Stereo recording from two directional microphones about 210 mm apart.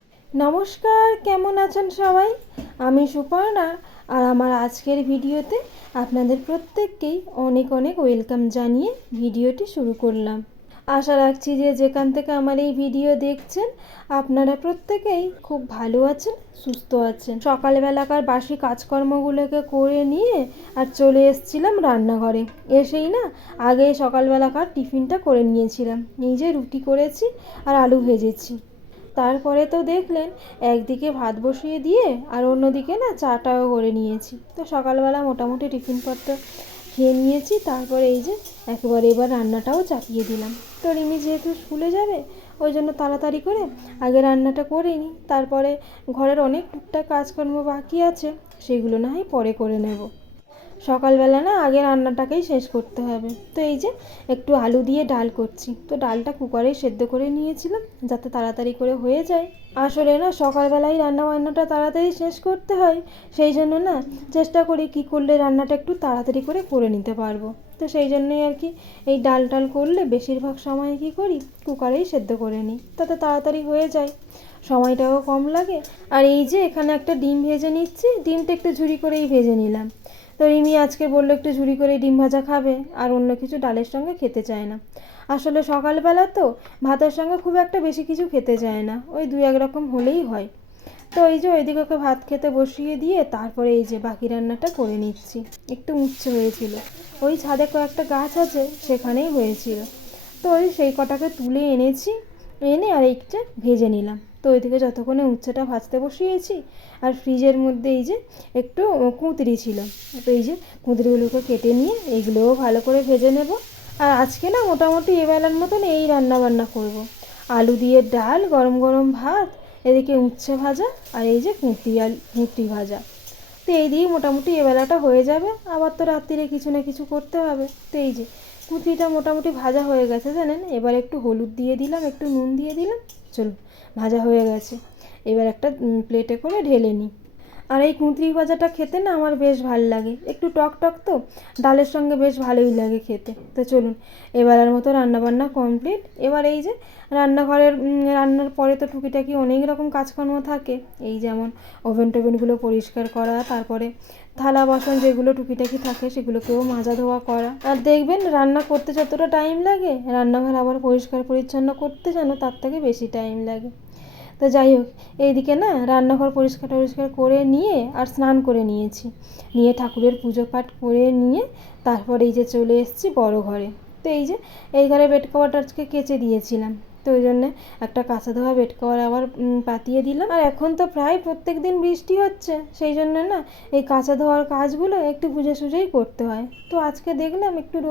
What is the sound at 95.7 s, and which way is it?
Speech, 15° left (ahead or behind).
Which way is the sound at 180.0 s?
30° left (ahead or behind).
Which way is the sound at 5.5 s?
15° left (ahead or behind).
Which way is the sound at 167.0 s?
15° left (ahead or behind).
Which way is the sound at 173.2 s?
15° left (ahead or behind).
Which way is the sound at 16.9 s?
25° left (ahead or behind).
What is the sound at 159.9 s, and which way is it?
Speech, 15° left (ahead or behind).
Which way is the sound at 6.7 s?
15° left (ahead or behind).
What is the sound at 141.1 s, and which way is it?
Speech, 15° left (ahead or behind).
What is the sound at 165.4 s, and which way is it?
Speech, centre (ahead or behind).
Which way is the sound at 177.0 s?
15° left (ahead or behind).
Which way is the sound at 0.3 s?
15° left (ahead or behind).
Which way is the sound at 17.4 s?
10° left (ahead or behind).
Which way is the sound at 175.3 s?
5° left (ahead or behind).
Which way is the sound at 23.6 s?
15° left (ahead or behind).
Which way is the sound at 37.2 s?
15° left (ahead or behind).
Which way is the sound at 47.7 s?
10° left (ahead or behind).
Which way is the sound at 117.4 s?
20° left (ahead or behind).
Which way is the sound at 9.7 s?
30° left (ahead or behind).